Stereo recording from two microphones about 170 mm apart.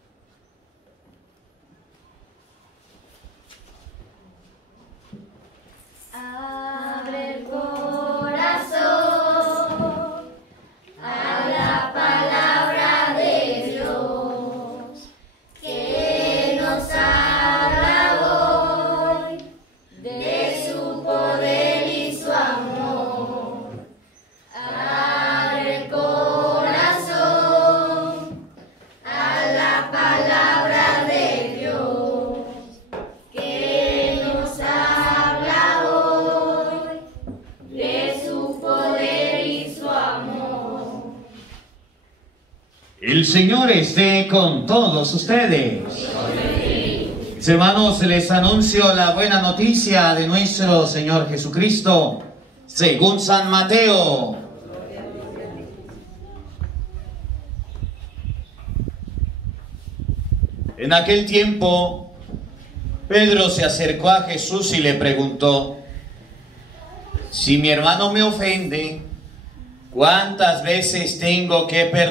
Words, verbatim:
Abre el corazón a la palabra de Dios que nos habla hoy de su poder y su amor. Abre el corazón a la palabra de Dios que nos habla hoy de su poder y su amor. El Señor esté con todos ustedes. Mis hermanos, les anuncio la buena noticia de nuestro Señor Jesucristo, según San Mateo. En aquel tiempo, Pedro se acercó a Jesús y le preguntó: si mi hermano me ofende, ¿cuántas veces tengo que perdonar?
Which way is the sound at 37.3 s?
80° right.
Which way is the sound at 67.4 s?
Centre (ahead or behind).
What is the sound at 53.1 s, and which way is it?
Speech, 20° right (ahead or behind).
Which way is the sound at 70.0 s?
Centre (ahead or behind).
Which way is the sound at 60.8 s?
Centre (ahead or behind).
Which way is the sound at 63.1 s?
Centre (ahead or behind).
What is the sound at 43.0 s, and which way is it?
Speech, 10° right (ahead or behind).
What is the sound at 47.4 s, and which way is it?
Speech, 5° right (ahead or behind).